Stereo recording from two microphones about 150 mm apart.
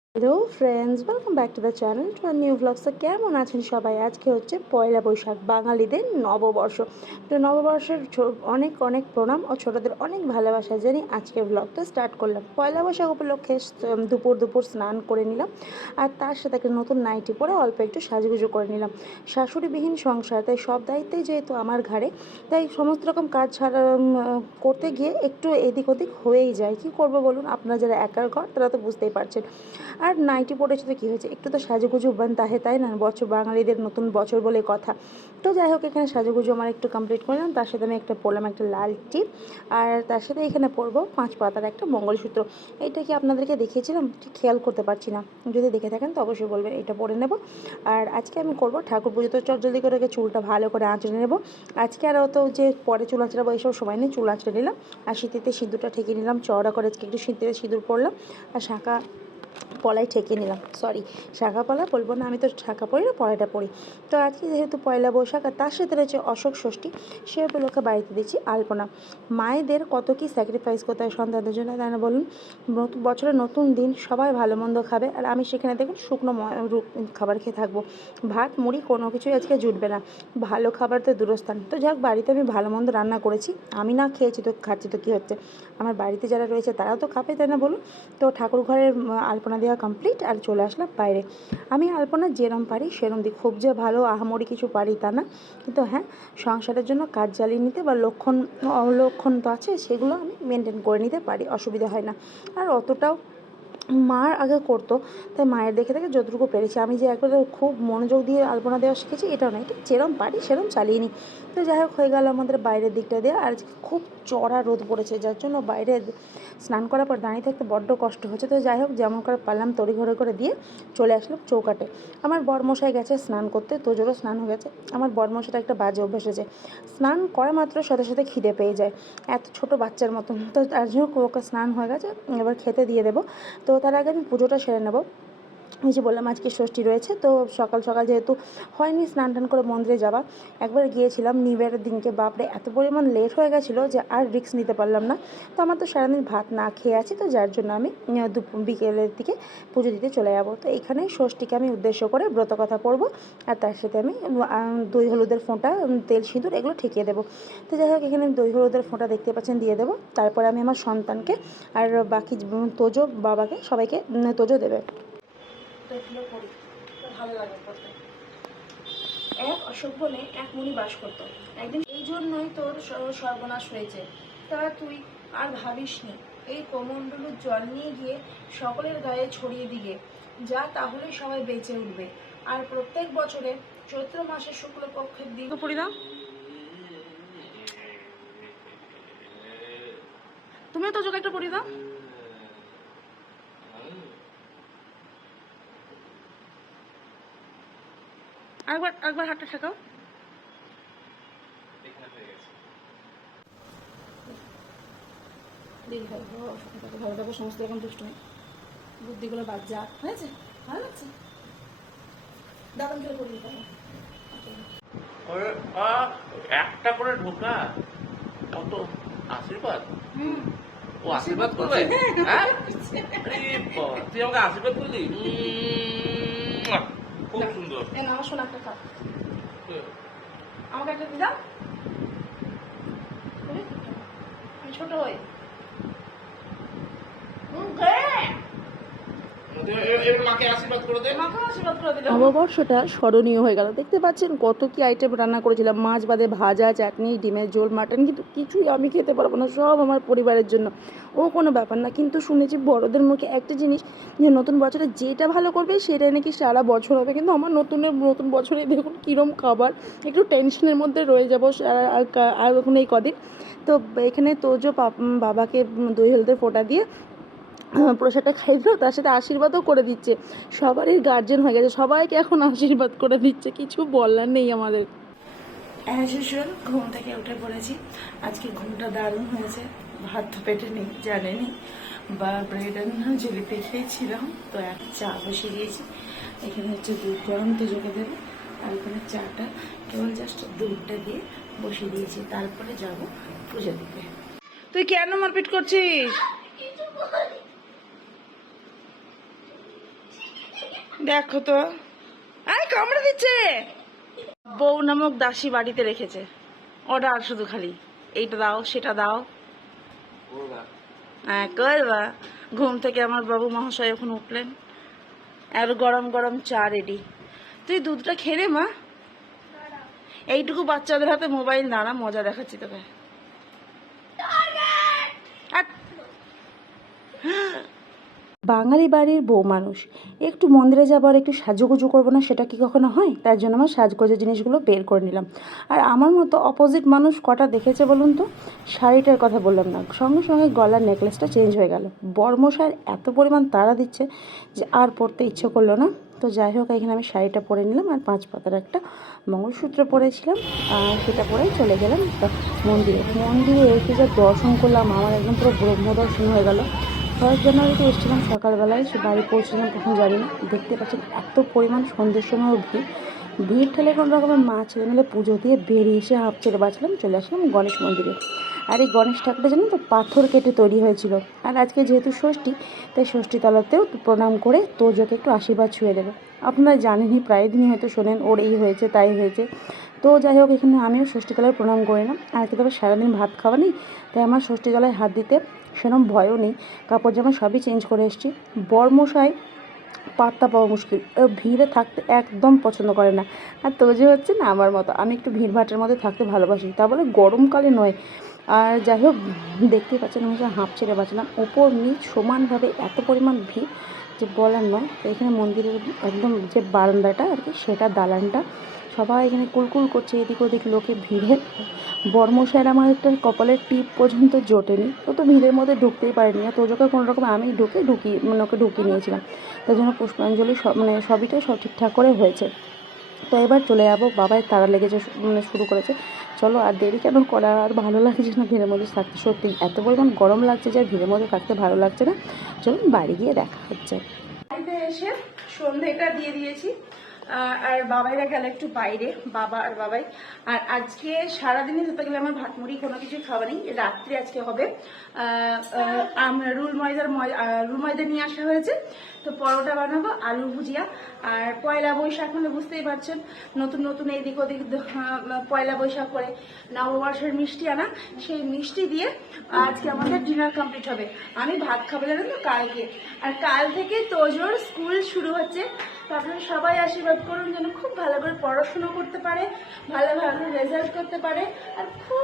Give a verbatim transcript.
Hello friends, welcome back to the channel to R new blogs. তো কেমন আছেন সবাই? আজকে হচ্ছে পয়লা বৈশাখ, বাঙালিদের নববর্ষ। তো নববর্ষের অনেক অনেক প্রণাম ও ছোটোদের অনেক ভালোবাসা জানি আজকের ব্লগটা স্টার্ট করলাম। পয়লা বৈশাখ উপলক্ষে দুপুর দুপুর স্নান করে নিলাম, আর তার সাথে একটা নতুন নাইটি পরে অল্প একটু সাজুগুজু করে নিলাম। শাশুড়িবিহীন সংসার, তাই সব দায়িত্বই যেহেতু আমার ঘাড়ে, তাই সমস্ত রকম কাজ ছাড়া করতে গিয়ে একটু এদিক ওদিক হয়েই যায়। কী করবো বলুন, আপনারা যারা একার ঘর তারা তো বুঝতেই পারছেন। আর নাইটি পড়েছে তো কী হয়েছে, একটু তো সাজুগুজু বানতে হয়, তাই না? বছর বাঙালিদের নতুন বছর বলে কথা। তো যাই হোক, এখানে সাজুগুজু আমার একটু কমপ্লিট করলাম। তার সাথে আমি একটা পরলাম একটা লাল টিপ, আর তার সাথে এখানে পরবো পাঁচ পাতার একটা মঙ্গলসূত্র। এইটা কি আপনাদেরকে দেখিয়েছিলাম? ঠিক খেয়াল করতে পারছি না, যদি দেখে থাকেন তো অবশ্যই বলবেন। এটা পরে নেব। আর আজকে আমি করবো ঠাকুর পুজো, তো চটজলদি করে চুলটা ভালো করে আঁচড়ে নেব আজকে। আর তো যে পরে চুল আঁচড়াবো এইসব সময় নেই, চুল আঁচড়ে নিলাম। আর শীতেতে সিঁদুরটা ঠেকিয়ে নিলাম চওড়া করে, আজকে একটু শীতেতে সিঁদুর পরলাম। আর শাঁখা পলাই ঠেকে নিলাম, সরি শাঁখা পলা বলবো না, আমি তো শাঁখা পরি না, পলাটা পরি। তো আজকে যেহেতু পয়লা বৈশাখ, আর তার সাথে রয়েছে অশোক ষষ্ঠী, সে উপলক্ষে বাড়িতে দিচ্ছি আলপনা। মায়েদের কত কি স্যাক্রিফাইস করতে হয় সন্তানদের জন্য, তাই না বলুন? বছরের নতুন দিন, সবাই ভালো মন্দ খাবে, আর আমি সেখানে দেখুন শুকনো খাবার খেয়ে থাকবো। ভাত মুড়ি কোনো কিছুই আজকে জুটবে না, ভালো খাবার তো দূরস্থান। তো যাক, বাড়িতে আমি ভালো মন্দ রান্না করেছি, আমি না খেয়েছি তো খাচ্ছি তো কী হচ্ছে, আমার বাড়িতে যারা রয়েছে তারাও তো খাবে, তাই না বলুন? তো ঠাকুর ঘরের আলপনা দেওয়া কমপ্লিট, আর চলে আসলাম বাইরে। আমি আলপনা যেরম পারি সেরম দিই, খুব যে ভালো আহামরি কিছু পারি তা না, কিন্তু হ্যাঁ সংসারের জন্য কাজ চালিয়ে নিতে বা লক্ষণ অলক্ষণ তো আছে, সেগুলো আমি মেনটেন করে নিতে পারি, অসুবিধা হয় না। আর অতটাও মার আগে করতো, তাই মায়ের দেখে দেখে যতটুকু পেরেছি। আমি যে একবার খুব মনোযোগ দিয়ে আলপনা দেওয়া শিখেছি এটাও না, এটা যেরম পারি সেরম চালিয়ে নিই। তো যাই হোক, হয়ে গেল আমাদের বাইরের দিকটা দেওয়া। আর খুব চড়া রোদ পড়েছে, যার জন্য বাইরে স্নান করার পর দাঁড়িয়ে থাকতে বড্ড কষ্ট হচ্ছে। তো যাই হোক, যেমন করে পারলাম তড়িঘড়ি করে দিয়ে চলে আসলাম চৌকাটে। আমার বরমশাই গেছে স্নান করতে, তোজোরও স্নান হয়ে গেছে। আমার বরমশাইটা একটা বাজে অভ্যাস আছে, স্নান করা মাত্র সাথে সাথে খিদে পেয়ে যায়, এত ছোটো বাচ্চার মতন। তো তার জন্য ওকে স্নান হয়ে গেছে, এবার খেতে দিয়ে দেবো। তো তার আগে আমি পুজোটা সেরে নেব। এই যে বললাম আজকে ষষ্ঠী রয়েছে, তো সকাল সকাল যেহেতু হয়নি স্নান টান করে মন্দিরে যাওয়া, একবার গিয়েছিলাম নিউ ইয়ারের দিনকে, বাপরে এত পরিমাণ লেট হয়ে গেছিলো যে আর রিস্ক নিতে পারলাম না। তো আমার তো সারাদিন ভাত না খেয়ে আছি, তো যার জন্য আমি বিকেলের দিকে পুজো দিতে চলে যাবো। তো এইখানে ষষ্ঠীকে আমি উদ্দেশ্য করে ব্রত কথা পড়বো, আর তার সাথে আমি দই হলুদের ফোঁটা, তেল সিঁদুর এগুলো ঠেকিয়ে দেবো। তো যাই হোক, এখানে দই হলুদের ফোঁটা দেখতে পাচ্ছেন দিয়ে দেবো। তারপরে আমি আমার সন্তানকে আর বাকি তোজো বাবাকে সবাইকে তোজো দেবে। এগুলো করি তো ভালো লাগে করতে। এক অশোক বলে এক মুনি বাস করতো একদিন, এই জন্যই তোর সর্বনাশ হয়েছে, তা তুই আর ভাবিস নি। এই কমণ্ডলুর জল নিয়ে গিয়ে সকলের গায়ে ছড়িয়ে দিয়ে যা, তাহলে সবাই বেঁচে উঠবে। আর প্রত্যেক বছরে চৈত্র মাসের শুক্লপক্ষের দিন তুমি তো যোগ একটা পড়ি দাও। একবার একবার হাতটা ঠেকাও। ভালো থাকো, সমস্ত রকম দুষ্ট নেই, বুদ্ধিগুলো বাদ যা হয়েছে, ভালো লাগছে। দাদন খেলে করে দিতে হবে, একটা করে ঢোকা কত আশীর্বাদ। ও আশীর্বাদ করবে, তুই আমাকে আশীর্বাদ করলি, খুব সুন্দর। আমার শোনা একটা খাও, আমাকে একটা দিলাম, আমি ছোট হই। নববর্ষটা স্মরণীয় হয়ে গেল। দেখতে পাচ্ছেন কত কি আইটেম রান্না করেছিলাম, মাছ বাদে ভাজা, চাটনি, ডিমের ঝোল, মাটন, কিন্তু কিছুই আমি খেতে পারবো না, সব আমার পরিবারের জন্য। ও কোনো ব্যাপার না, কিন্তু শুনেছি বড়দের মুখে একটা জিনিস যে নতুন বছরে যেটা ভালো করবে সেটাই নাকি সারা বছর হবে, কিন্তু আমার নতুনের নতুন বছরে দেখুন কীরকম খাবার, একটু টেনশনের মধ্যে রয়ে যাবো আর এখন এই কদিন। তো এখানে তোজো বাবাকে দই হলদের ফোঁটা দিয়ে প্রসাদটা খাইয়ে দিল, তার সাথে আশীর্বাদও করে দিচ্ছে। সবারই গার্জেন হয়ে গেছে, সবাইকে এখন আশীর্বাদ করে দিচ্ছে, কিছু বলার নেই আমাদের। অ্যাজ ইউজুয়াল ঘুম থেকে উঠে পড়েছি। আজকে ঘুমটা দারুণ হয়েছে, ভাত তো পেটে নেই জানেনি, বা ব্রেড আর জেলিতে খেয়েছিলাম। তো এক চা বসিয়ে দিয়েছি, এখানে হচ্ছে দুধ গরম তোজোকে দেবে, আর এখানে চাটা কেবল জাস্ট দুধটা দিয়ে বসিয়ে দিয়েছি, তারপরে যাব পুজো দিতে। তুই কেন মারপিট করছিস? দেখো তো, আরে কামড়ে দিচ্ছে। বউ নামক দাসী বাড়িতে রেখেছে, অর্ডার শুধু খালি এইটা দাও সেটা দাও। হ্যাঁ করবা। ঘুম থেকে আমার বাবু মহাশয় এখন উঠলেন, আর গরম গরম চা রেডি। তুই দুধটা খেলে মা, এইটুকু বাচ্চাদের হাতে মোবাইল দাঁড়া, মজা দেখাচ্ছি তোকে। বাঙালি বাড়ির বউ মানুষ, একটু মন্দিরে যাবার একটু সাজুগুজু করবো না, সেটা কি কখনো হয়? তার জন্য আমার সাজগোজের জিনিসগুলো বের করে নিলাম। আর আমার মতো অপোজিট মানুষ কটা দেখেছে বলুন তো? শাড়িটার কথা বললাম না, সঙ্গে সঙ্গে গলার নেকলেসটা চেঞ্জ হয়ে গেল। বর্মশার এত পরিমাণ তাড়া দিচ্ছে যে আর পরতে ইচ্ছে করলো না। তো যাই হোক, এখানে আমি শাড়িটা পরে নিলাম, আর পাঁচ পাতার একটা মঙ্গলসূত্র পরেছিলাম, আর সেটা পরে চলে গেলাম মন্দিরে। মন্দিরে এসে যা দর্শন করলাম, আমার একদম পুরো ব্রহ্ম দর্শন হয়ে গেল। ফার্স্ট জানুয়ারিতে এসেছিলাম সকালবেলায়, সে বাড়ি পৌঁছেছিলাম তখন জানি না। দেখতে পাচ্ছেন এত পরিমাণ সন্ধ্যের সময়ও ভিড় ভিড় ঠেলে কোনো রকমের মা ছেলে মেলে পুজো দিয়ে বেরিয়ে এসে হাফ ছেড়ে বাঁচলাম, চলে আসলাম গণেশ মন্দিরে। আর এই গণেশ ঠাকুরটা জানেন তো পাথর কেটে তৈরি হয়েছিল। আর আজকে যেহেতু ষষ্ঠী, তাই ষষ্ঠী তলাতেও প্রণাম করে তোজোকে একটু আশীর্বাদ ছুঁয়ে দেবে। আপনারা জানেনই, প্রায় দিনই হয়তো শোনেন ওর এই হয়েছে তাই হয়েছে। তো যাই হোক, এখানে আমিও ষষ্ঠী তলায় প্রণাম করে না। আর কি তবে সারাদিন ভাত খাওয়া নেই, তাই আমার ষষ্ঠী তলায় হাত দিতে সেরকম ভয়ও নেই, কাপড় জামা সবই চেঞ্জ করে এসেছি। বর্মশাই পাত্তা পাওয়া মুশকিল, ভিড়ে থাকতে একদম পছন্দ করে না। আর তোজো হচ্ছে না আমার মতো, আমি একটু ভিড়ভাটের মধ্যে থাকতে ভালোবাসি, তা বলে গরমকালে নয়। আর যাই হোক, দেখতেই পাচ্ছেন আমি হাঁপ ছেড়ে বাঁচলাম, ওপর নিচ সমানভাবে এত পরিমাণ ভিড় যে বলার নয়। তো এখানে মন্দিরের একদম যে বারান্দাটা আর কি, সেটা দালানটা সবাই এখানে কুলকুল করছে, এদিক ওদিক লোকে ভিড়ে। বর্মশাইয়ের আমার একটা কপালের টিপ পর্যন্ত জোটেনি, ও তো ভিড়ের মধ্যে ঢুকতেই পারেনি। আর তোজোকে কোনো রকম আমি ঢুকে ঢুকিয়ে মানে ওকে ঢুকিয়ে নিয়েছিলাম, তার জন্য পুষ্পাঞ্জলি সব মানে সবইটাই সব ঠিকঠাক করে হয়েছে। তো এবার চলে যাবো, বাবাই তাড়া লেগেছে মানে শুরু করেছে, চলো আর দেরি কেন করা, আর ভালো লাগছে না ভিড়ের মধ্যে থাকতে। সত্যি এত পরিমাণ গরম লাগছে যে ভিড়ের মধ্যে থাকতে ভালো লাগছে না। চলুন বাড়ি গিয়ে দেখা হচ্ছে। বাড়িতে এসে সন্ধ্যেটা দিয়ে দিয়েছি, আর বাবাইরা গেল একটু বাইরে, বাবা আর বাবাই। আর আজকে সারাদিনে ধরতে গেলে আমার ভাত মুড়ি কোনো কিছু খাওয়া নেই, রাত্রে আজকে হবে রুল ময়দার রুল ময়দা নিয়ে আসা হয়েছে, তো পরোটা বানাবো, আলু ভুজিয়া। আর পয়লা বৈশাখ মানে বুঝতেই পারছেন, নতুন নতুন এইদিক ওদিক পয়লা বৈশাখ করে নববর্ষের মিষ্টি আনা, সেই মিষ্টি দিয়ে আজকে আমাদের ডিনার কমপ্লিট হবে। আমি ভাত খাবো জানেন তো কালকে, আর কাল থেকে তোজোর স্কুল শুরু হচ্ছে। তো আপনারা সবাই আশীর্বাদ করুন যেন খুব ভালো করে পড়াশুনো করতে পারে, ভালো ভালো রেজাল্ট করতে পারে, আর খুব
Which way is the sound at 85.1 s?
20° right (ahead or behind).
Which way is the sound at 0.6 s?
30° right (ahead or behind).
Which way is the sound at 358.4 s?
30° right (ahead or behind).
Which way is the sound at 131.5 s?
10° right (ahead or behind).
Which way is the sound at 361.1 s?
25° right (ahead or behind).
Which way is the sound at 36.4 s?
15° right (ahead or behind).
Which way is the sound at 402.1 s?
30° right (ahead or behind).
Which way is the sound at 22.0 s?
65° right (ahead or behind).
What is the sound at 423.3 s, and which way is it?
Speech, 25° right (ahead or behind).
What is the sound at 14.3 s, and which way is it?
A woman's voice, 30° right (ahead or behind).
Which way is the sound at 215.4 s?
Centre (ahead or behind).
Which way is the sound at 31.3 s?
25° right (ahead or behind).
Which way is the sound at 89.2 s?
25° right (ahead or behind).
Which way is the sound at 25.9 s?
30° right (ahead or behind).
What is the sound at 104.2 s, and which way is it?
A woman's voice, 20° right (ahead or behind).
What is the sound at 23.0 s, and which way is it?
A woman's voice, 20° right (ahead or behind).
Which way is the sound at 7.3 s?
20° right (ahead or behind).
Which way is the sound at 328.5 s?
35° right (ahead or behind).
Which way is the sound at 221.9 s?
90° left.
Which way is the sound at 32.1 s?
15° right (ahead or behind).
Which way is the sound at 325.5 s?
5° right (ahead or behind).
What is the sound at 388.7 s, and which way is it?
Speech, 20° right (ahead or behind).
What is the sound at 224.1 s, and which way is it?
A man's voice, centre (ahead or behind).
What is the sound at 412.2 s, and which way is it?
Speech, 25° right (ahead or behind).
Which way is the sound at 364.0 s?
25° right (ahead or behind).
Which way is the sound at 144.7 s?
20° right (ahead or behind).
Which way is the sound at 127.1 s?
15° right (ahead or behind).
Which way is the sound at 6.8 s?
35° right (ahead or behind).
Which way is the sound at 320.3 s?
Centre (ahead or behind).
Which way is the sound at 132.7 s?
30° right (ahead or behind).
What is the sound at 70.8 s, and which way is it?
A woman's voice, 15° right (ahead or behind).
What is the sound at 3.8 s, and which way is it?
A woman's voice, 20° right (ahead or behind).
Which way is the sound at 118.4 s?
20° right (ahead or behind).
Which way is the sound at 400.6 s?
30° right (ahead or behind).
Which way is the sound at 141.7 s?
25° right (ahead or behind).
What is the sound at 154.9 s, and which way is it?
A woman's voice, 25° right (ahead or behind).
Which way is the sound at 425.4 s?
30° right (ahead or behind).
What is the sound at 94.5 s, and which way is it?
A woman's voice, 15° right (ahead or behind).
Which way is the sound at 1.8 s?
20° right (ahead or behind).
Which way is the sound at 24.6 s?
35° right (ahead or behind).